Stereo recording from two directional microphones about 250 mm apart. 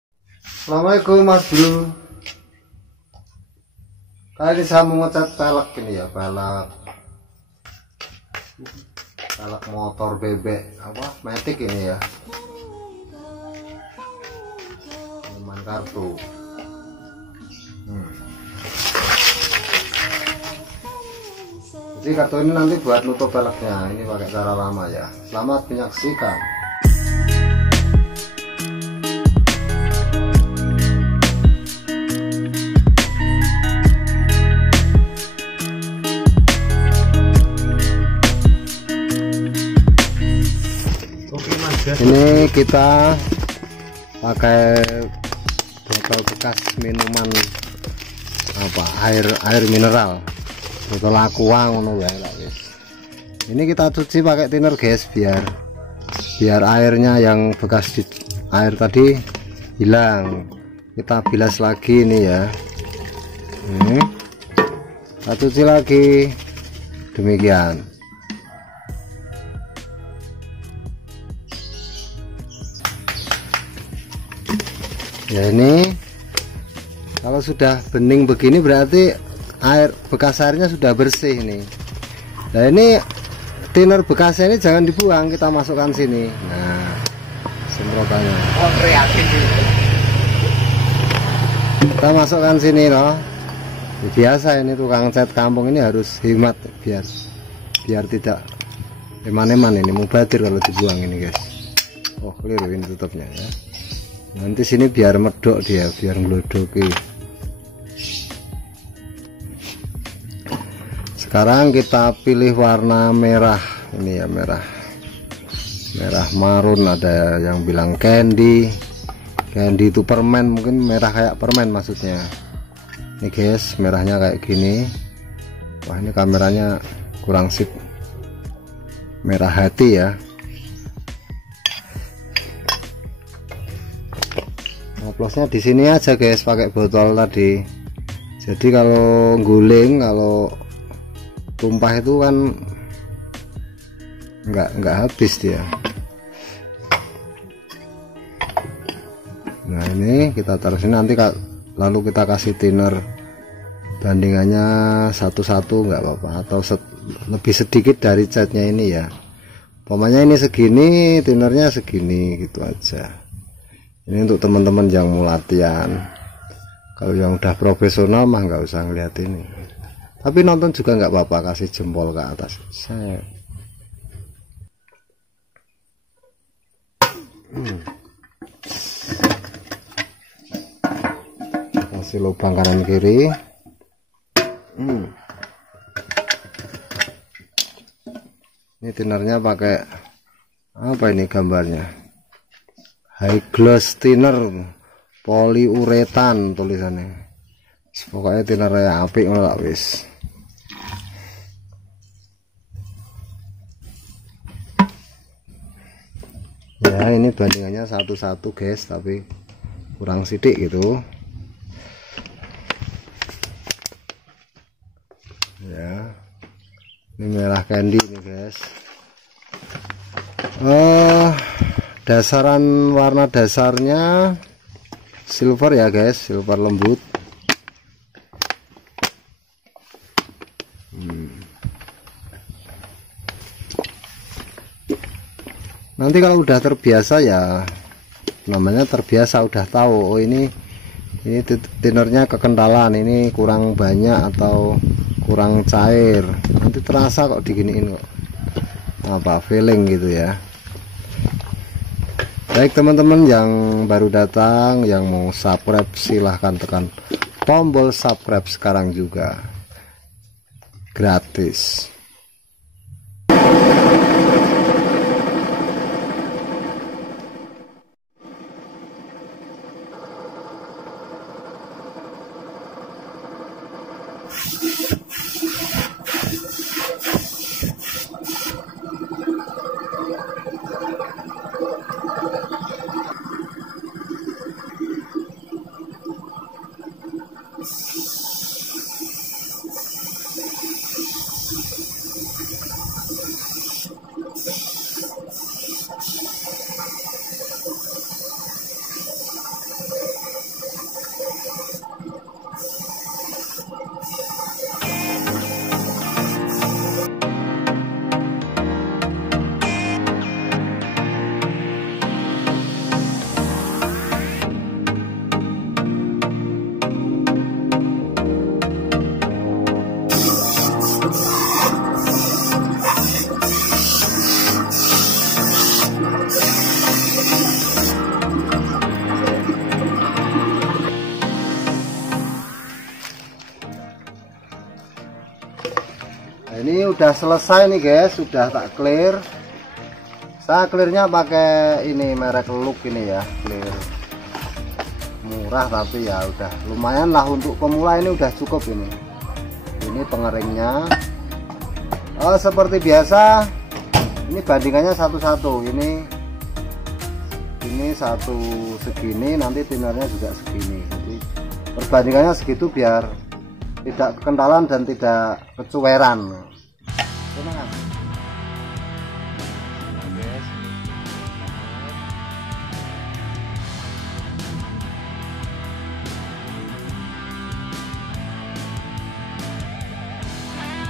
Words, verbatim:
Assalamualaikum Mas Bro. Kali ini saya mau ngecat pelek ini ya, pelek pelek motor bebek apa Matic ini ya, minuman kartu. hmm. Jadi kartu ini nanti buat nutup peleknya, ini pakai cara lama ya. Selamat menyaksikan. Ini kita pakai botol bekas minuman apa air air mineral, botol aqua ngono ya. Ini kita cuci pakai thinner guys, biar biar airnya yang bekas di air tadi hilang. Kita bilas lagi ini ya, ini kita cuci lagi demikian. Ya, ini kalau sudah bening begini berarti air bekas airnya sudah bersih nih. Nah, ini thinner bekasnya ini jangan dibuang, kita masukkan sini. Nah, semprotannya kita masukkan sini loh. Biasa ini tukang cat kampung ini harus hemat biar biar tidak eman-eman, ini mubadir kalau dibuang ini guys. Oh, keliru ini tutupnya ya. Nanti sini biar medok dia, biar ngelodoki. Sekarang kita pilih warna merah ini ya, merah merah marun, ada yang bilang candy candy itu permen, mungkin merah kayak permen maksudnya. Ini guys, merahnya kayak gini. Wah, ini kameranya kurang sip, merah hati ya. Oplosnya di sini aja guys, pakai botol tadi. Jadi kalau guling, kalau tumpah itu kan nggak nggak habis dia. Nah, ini kita taruh sini, nanti lalu kita kasih thinner bandingannya satu-satu nggak apa-apa, atau set, lebih sedikit dari catnya ini ya. Pokoknya ini segini, thinnernya segini gitu aja. Ini untuk teman-teman yang mau latihan. Kalau yang udah profesional mah nggak usah ngeliat ini, tapi nonton juga nggak apa-apa, kasih jempol ke atas. Saya hmm. kasih lubang kanan kiri. hmm. Ini thinnernya pakai apa ini gambarnya? High gloss thinner, poliuretan tulisannya. Pokoknya tilar apik ngono lah wis. Ya ini bandingannya satu satu guys, tapi kurang sidik gitu ya. Ini merah candy nih guys. Oh, dasaran warna dasarnya silver ya guys, silver lembut. hmm. Nanti kalau udah terbiasa ya namanya terbiasa, udah tahu oh ini ini tinernya kekentalan, ini kurang banyak atau kurang cair, nanti terasa kok diginiin kok apa feeling gitu ya. Baik teman-teman yang baru datang, yang mau subscribe silahkan tekan tombol subscribe sekarang juga, gratis. Ini udah selesai nih guys, sudah tak clear. Saya clearnya pakai ini merek Look ini ya, clear murah tapi ya udah lumayan lah untuk pemula, ini udah cukup ini. Ini pengeringnya. Oh, seperti biasa ini bandingannya satu-satu. Ini ini satu segini, nanti tinernya juga segini. Jadi perbandingannya segitu biar tidak kekentalan dan tidak kecueran. Terima kasih.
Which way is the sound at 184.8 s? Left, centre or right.
Left.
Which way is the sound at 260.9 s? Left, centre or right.
Left.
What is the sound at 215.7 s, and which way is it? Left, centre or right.
Speech, left.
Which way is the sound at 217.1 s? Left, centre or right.
Left.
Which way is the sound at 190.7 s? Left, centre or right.
Left.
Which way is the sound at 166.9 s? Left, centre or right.
Left.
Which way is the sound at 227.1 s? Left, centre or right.
Centre.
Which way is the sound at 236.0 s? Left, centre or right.
Left.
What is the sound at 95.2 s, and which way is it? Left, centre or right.
Speech, left.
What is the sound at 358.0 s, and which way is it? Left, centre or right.
Speech, centre.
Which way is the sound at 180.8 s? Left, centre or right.
Centre.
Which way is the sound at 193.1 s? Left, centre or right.
Left.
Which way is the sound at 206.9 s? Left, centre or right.
Left.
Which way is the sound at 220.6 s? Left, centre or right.
Left.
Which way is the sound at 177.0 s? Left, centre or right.
Centre.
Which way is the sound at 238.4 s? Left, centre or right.
Left.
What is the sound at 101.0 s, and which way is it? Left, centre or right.
Speech, left.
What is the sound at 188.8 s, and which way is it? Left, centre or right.
A man's voice, left.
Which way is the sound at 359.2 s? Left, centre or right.
Centre.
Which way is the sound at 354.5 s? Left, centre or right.
Centre.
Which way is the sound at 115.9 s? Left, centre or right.
Left.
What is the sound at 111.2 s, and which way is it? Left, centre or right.
Speech, left.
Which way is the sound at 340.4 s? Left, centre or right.
Centre.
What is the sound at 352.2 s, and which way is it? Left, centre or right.
Speech, centre.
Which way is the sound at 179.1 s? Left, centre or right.
Centre.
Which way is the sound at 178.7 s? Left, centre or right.
Left.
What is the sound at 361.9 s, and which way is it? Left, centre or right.
Speech, centre.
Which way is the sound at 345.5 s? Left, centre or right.
Centre.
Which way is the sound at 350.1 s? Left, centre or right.
Centre.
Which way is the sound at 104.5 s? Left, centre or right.
Left.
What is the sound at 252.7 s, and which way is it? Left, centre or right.
Speech, left.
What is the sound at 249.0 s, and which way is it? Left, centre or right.
Speech, left.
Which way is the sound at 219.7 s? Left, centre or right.
Centre.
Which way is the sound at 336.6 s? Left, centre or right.
Centre.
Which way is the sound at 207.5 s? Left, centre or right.
Left.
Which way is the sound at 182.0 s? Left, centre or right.
Left.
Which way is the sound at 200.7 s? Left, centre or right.
Centre.